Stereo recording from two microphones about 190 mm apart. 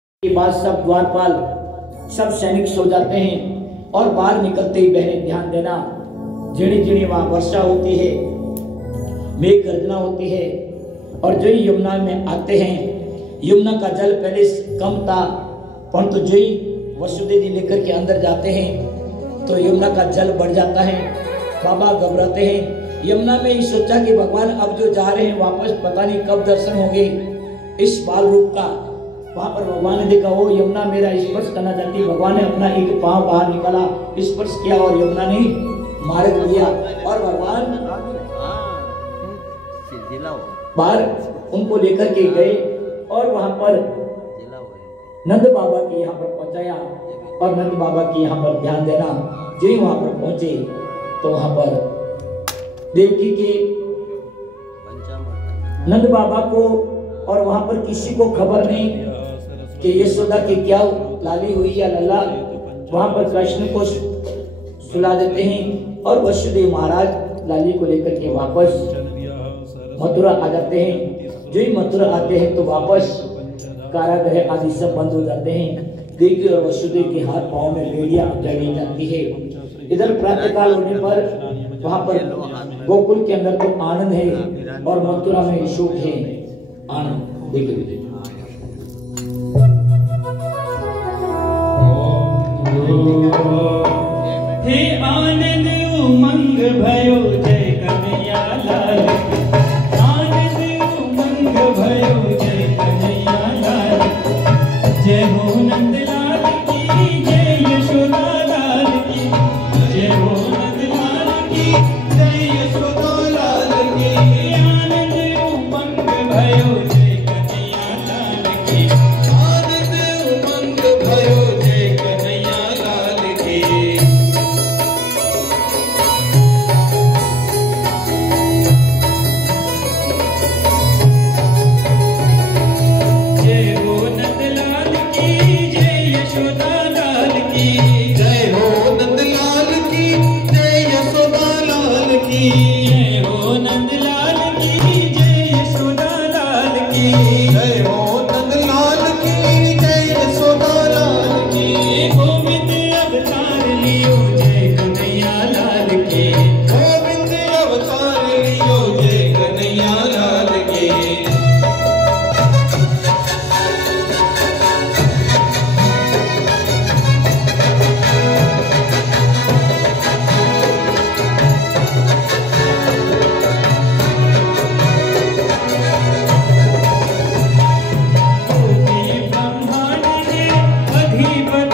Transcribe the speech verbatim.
के बाद सब द्वारपाल सब सैनिक सो जाते हैं और बाहर निकलते ही बहनें ध्यान देना, झिणी झिणी वहां वर्षा होती है, मेघ गर्जना होती है और जो ही यमुना में आते हैं, यमुना का जल पहले कम था परंतु जो ही वसुदेव जी लेकर के अंदर जाते हैं तो यमुना का जल बढ़ जाता है। बाबा घबराते हैं। यमुना में ही सोचा कि भगवान अब जो जा रहे हैं वापस पता नहीं कब दर्शन होंगे इस बाल रूप का। वहां पर भगवान ने देखा वो यमुना मेरा स्पर्श करना चाहती। भगवान ने अपना एक पांव बाहर निकाला, स्पर्श किया और यमुना ने मार्ग लिया और भगवान बाहर उनको लेकर के गए और वहां पर नंद बाबा के यहाँ पर पहुंचाया और नंद बाबा के यहाँ पर ध्यान देना, जो ही वहां पर पहुंचे तो वहां पर देवकी के नंद बाबा को और वहां पर किसी को खबर नहीं कि यशोदा की क्या लाली हुई या लल्ला। वहां पर कृष्ण को सुला देते हैं और वसुदेव महाराज लाली को लेकर के वापस मथुरा आ जाते हैं। जो ही मथुरा आते हैं तो वापस कारागृह आदि सब बंद हो जाते हैं। देवकी और वसुदेव के हाथ पांव में बेड़ियां जड़ी जाती है। इधर प्रातःकाल होने पर वहां पर गोकुल के अंदर तो आनंद है और मथुरा में शोक है। आनंद देखिए हे आनंद उमंग भयो जय कन्हैया लाल, आनंद उमंग भयो जय कन्हैया लाल, जय हो नंद लाल की जय यशोदा लाल की, जय हो नंद लाल की जय यशोदा लाल की, आनंद उमंग भयो जय कन्हैया लाल की, आनंद उमंग भयो जय कन्हैया लाल की। जय हो नंद लाल की जय यशोदा लाल की, जय हो नंद लाल की जय यशोदा लाल की, जय हो नंद लाल की जय यशोदा लाल की, जय हो नंद लाल की जय यशोदा लाल की, गोविंद अवतार लियो जय कन्हैया लाल की, गोविंद अवतार लियो जय कन्हैया लाल की।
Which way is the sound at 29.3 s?
15° right (ahead or behind).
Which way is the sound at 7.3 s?
5° right (ahead or behind).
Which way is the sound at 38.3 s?
10° left (ahead or behind).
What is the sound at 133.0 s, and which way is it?
Music, 60° right (ahead or behind).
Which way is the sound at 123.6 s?
60° right (ahead or behind).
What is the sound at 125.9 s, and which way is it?
Music, 55° right (ahead or behind).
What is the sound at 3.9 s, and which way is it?
A man's voice, 10° right (ahead or behind).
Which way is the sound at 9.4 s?
5° right (ahead or behind).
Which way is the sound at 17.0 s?
40° right (ahead or behind).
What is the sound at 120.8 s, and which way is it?
Music, 55° right (ahead or behind).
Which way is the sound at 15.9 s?
20° right (ahead or behind).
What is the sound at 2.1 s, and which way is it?
A man's voice, 10° right (ahead or behind).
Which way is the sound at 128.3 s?
60° right (ahead or behind).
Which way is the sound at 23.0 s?
55° right (ahead or behind).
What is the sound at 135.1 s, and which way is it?
Music, 55° right (ahead or behind).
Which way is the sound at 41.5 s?
5° left (ahead or behind).